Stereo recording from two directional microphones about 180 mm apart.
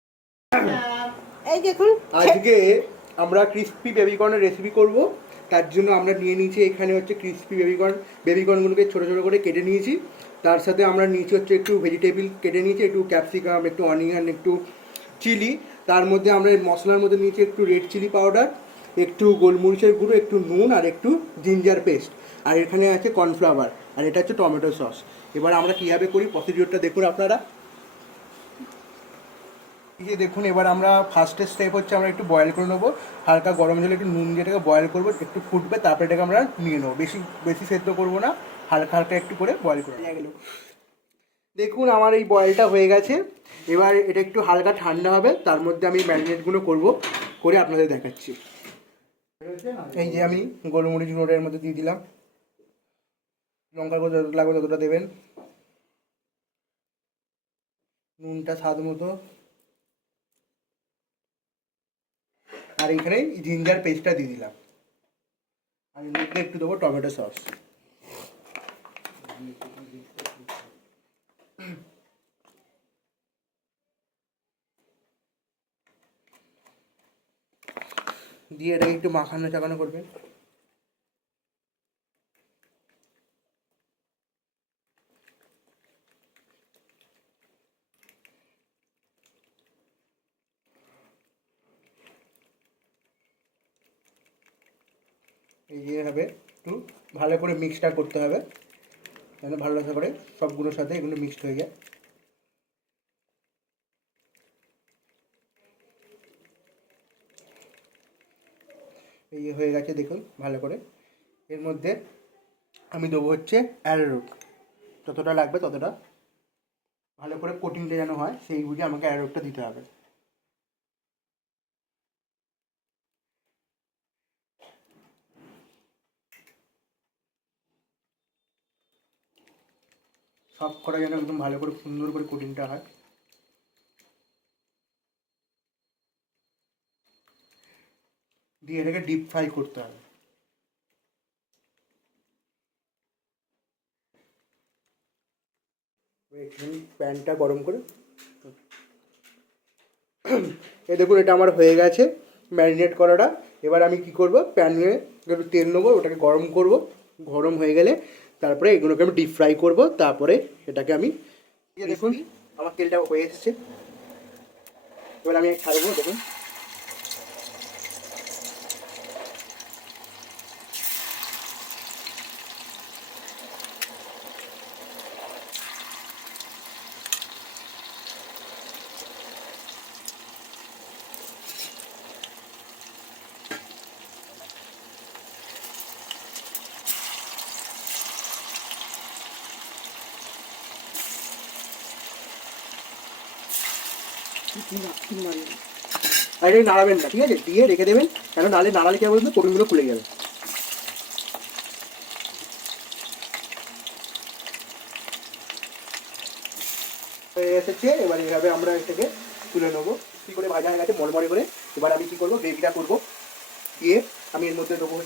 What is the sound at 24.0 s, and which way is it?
Speech, 45° right (ahead or behind).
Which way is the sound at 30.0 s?
35° left (ahead or behind).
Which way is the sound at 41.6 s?
55° right (ahead or behind).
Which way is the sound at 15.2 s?
35° right (ahead or behind).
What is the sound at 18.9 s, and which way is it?
Speech, 40° right (ahead or behind).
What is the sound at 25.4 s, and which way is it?
Speech, 60° right (ahead or behind).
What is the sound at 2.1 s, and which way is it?
Speech, 45° right (ahead or behind).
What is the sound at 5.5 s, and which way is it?
Speech, 70° right (ahead or behind).